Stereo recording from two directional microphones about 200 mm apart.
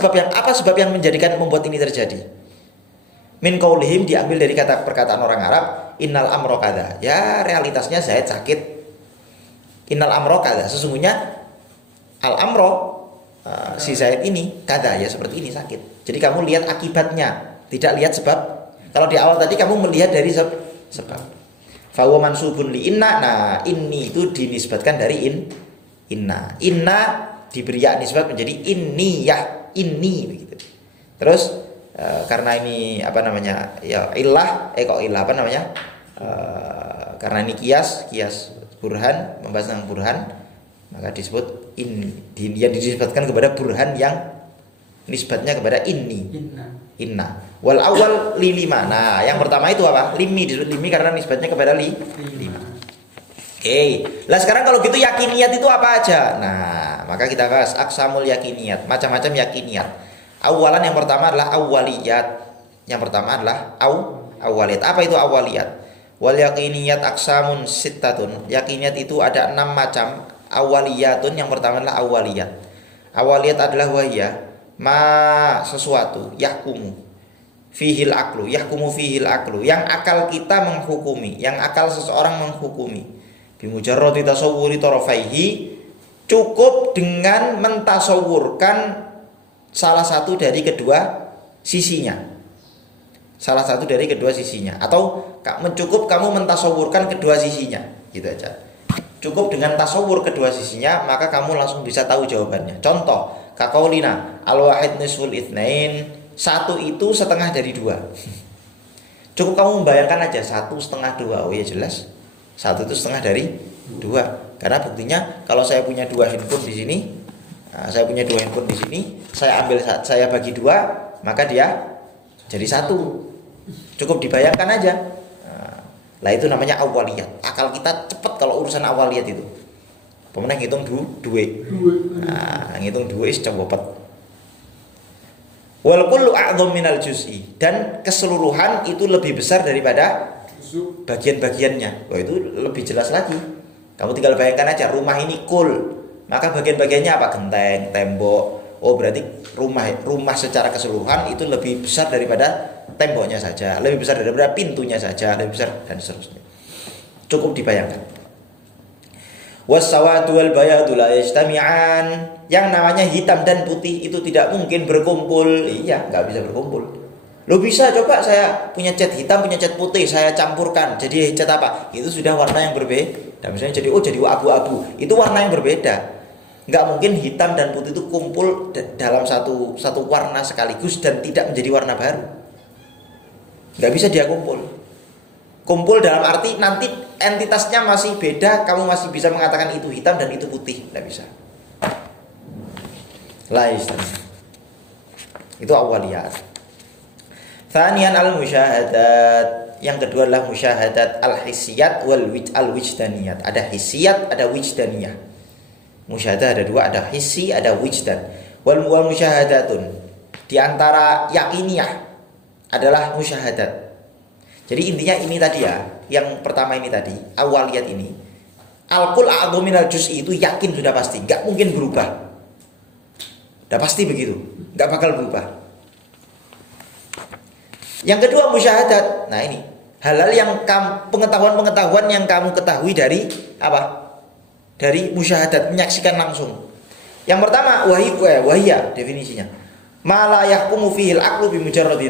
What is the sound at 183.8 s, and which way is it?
A woman's voice, 50° left (ahead or behind).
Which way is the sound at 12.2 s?
55° left (ahead or behind).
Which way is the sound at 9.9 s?
50° left (ahead or behind).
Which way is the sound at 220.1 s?
50° left (ahead or behind).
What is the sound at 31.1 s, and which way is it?
A man's voice, 50° left (ahead or behind).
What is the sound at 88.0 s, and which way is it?
Speech, 50° left (ahead or behind).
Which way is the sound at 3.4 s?
45° left (ahead or behind).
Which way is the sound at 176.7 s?
50° left (ahead or behind).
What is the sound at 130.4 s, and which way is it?
Speech, 50° left (ahead or behind).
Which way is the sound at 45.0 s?
50° left (ahead or behind).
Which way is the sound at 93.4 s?
55° left (ahead or behind).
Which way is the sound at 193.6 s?
50° left (ahead or behind).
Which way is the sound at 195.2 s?
50° left (ahead or behind).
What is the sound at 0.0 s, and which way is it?
A man's voice, 50° left (ahead or behind).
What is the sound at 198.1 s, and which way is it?
Speech, 50° left (ahead or behind).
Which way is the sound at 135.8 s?
50° left (ahead or behind).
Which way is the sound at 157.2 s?
50° left (ahead or behind).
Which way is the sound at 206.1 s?
45° left (ahead or behind).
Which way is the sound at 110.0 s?
50° left (ahead or behind).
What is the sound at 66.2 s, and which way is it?
Speech, 55° left (ahead or behind).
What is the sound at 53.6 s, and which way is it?
A man's voice, 55° left (ahead or behind).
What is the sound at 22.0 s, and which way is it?
Speech, 50° left (ahead or behind).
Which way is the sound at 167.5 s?
45° left (ahead or behind).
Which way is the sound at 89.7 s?
50° left (ahead or behind).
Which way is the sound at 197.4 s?
50° left (ahead or behind).